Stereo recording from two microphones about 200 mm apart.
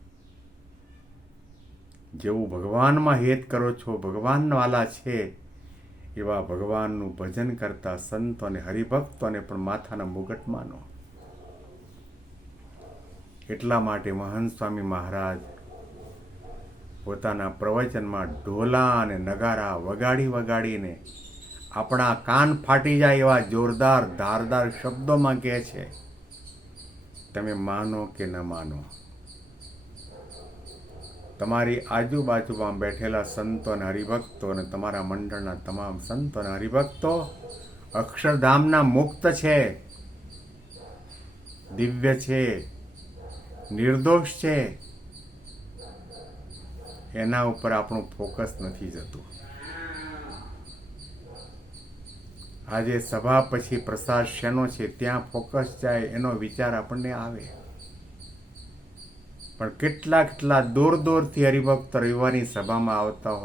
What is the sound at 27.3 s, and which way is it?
Speech, 5° right (ahead or behind).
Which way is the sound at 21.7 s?
5° right (ahead or behind).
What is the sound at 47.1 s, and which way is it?
Speech, 5° right (ahead or behind).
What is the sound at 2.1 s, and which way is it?
Speech, 5° right (ahead or behind).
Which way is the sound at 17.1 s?
5° right (ahead or behind).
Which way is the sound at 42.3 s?
5° right (ahead or behind).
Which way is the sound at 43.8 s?
5° right (ahead or behind).